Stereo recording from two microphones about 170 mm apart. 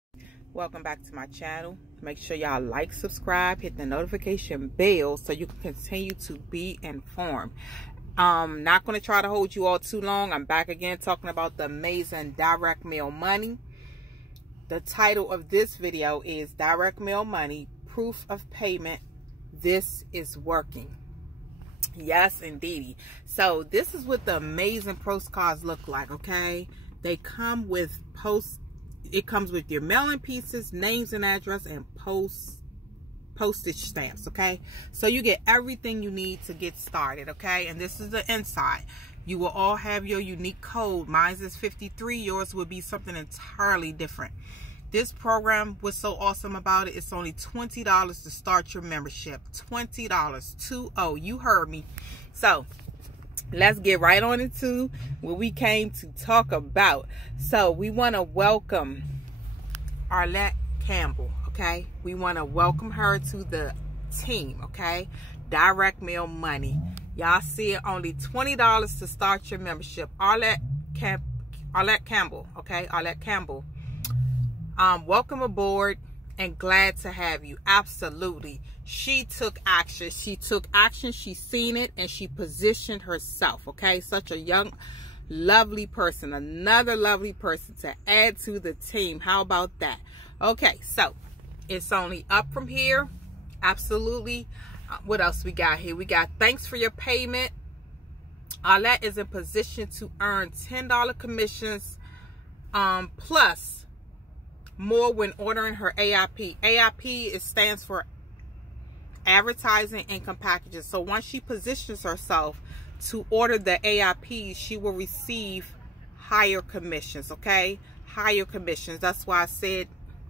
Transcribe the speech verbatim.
Welcome back to my channel. Make sure y'all like, subscribe, hit the notification bell so you can continue to be informed. Um, not going to try to hold you all too long. I'm back again talking about the amazing direct mail money. The title of this video is Direct Mail Money, Proof of Payment. This is working. Yes, indeedy. So this is what the amazing postcards look like, okay? They come with post, it comes with your mailing pieces, names and address, and post postage stamps, okay? So you get everything you need to get started, okay? And this is the inside. You will all have your unique code. Mine is fifty-three. Yours would be something entirely different. This program, what's so awesome about it, it's only twenty dollars to start your membership. twenty dollars. two oh. You heard me. So let's get right on into what we came to talk about. So we want to welcome Arlette Campbell, okay? We want to welcome her to the team, okay? Direct Mail Money. Y'all see it, only twenty dollars to start your membership. Arlette Camp Arlette Campbell, okay? Arlette Campbell. Um, welcome aboard and glad to have you. Absolutely. She took action. She took action. She seen it and she positioned herself. Okay. Such a young, lovely person. Another lovely person to add to the team. How about that? Okay. So it's only up from here. Absolutely. Uh, what else we got here? We got thanks for your payment. Arlette is in position to earn ten dollar commissions um, plus more when ordering her A I P. A I P is stands for Advertising Income Packages. So once she positions herself to order the A I P, she will receive higher commissions, okay? Higher commissions. That's why I said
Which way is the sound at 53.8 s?
Centre (ahead or behind).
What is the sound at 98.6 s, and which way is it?
Speech, 10° left (ahead or behind).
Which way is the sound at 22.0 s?
15° right (ahead or behind).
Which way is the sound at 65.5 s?
5° left (ahead or behind).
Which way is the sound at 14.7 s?
25° right (ahead or behind).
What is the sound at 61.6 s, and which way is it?
Speech, 10° left (ahead or behind).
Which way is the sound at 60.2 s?
10° left (ahead or behind).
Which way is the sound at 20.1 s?
20° right (ahead or behind).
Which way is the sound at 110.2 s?
15° left (ahead or behind).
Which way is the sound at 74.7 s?
10° left (ahead or behind).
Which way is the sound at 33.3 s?
20° right (ahead or behind).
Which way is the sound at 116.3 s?
10° left (ahead or behind).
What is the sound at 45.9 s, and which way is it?
Speech, centre (ahead or behind).